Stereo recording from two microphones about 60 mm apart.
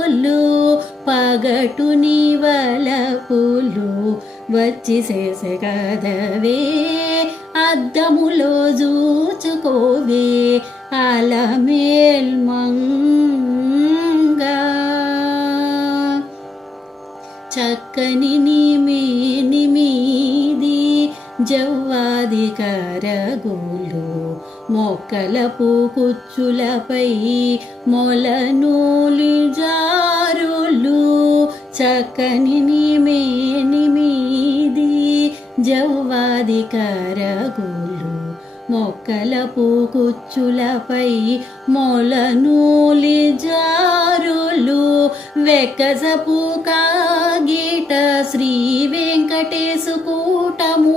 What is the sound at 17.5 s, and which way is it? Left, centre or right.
Music, centre.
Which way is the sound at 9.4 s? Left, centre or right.
Centre.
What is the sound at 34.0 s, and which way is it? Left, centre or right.
Music, centre.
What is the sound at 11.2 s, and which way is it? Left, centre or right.
Music, centre.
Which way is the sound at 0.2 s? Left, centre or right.
Centre.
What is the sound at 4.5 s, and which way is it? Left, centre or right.
Music, centre.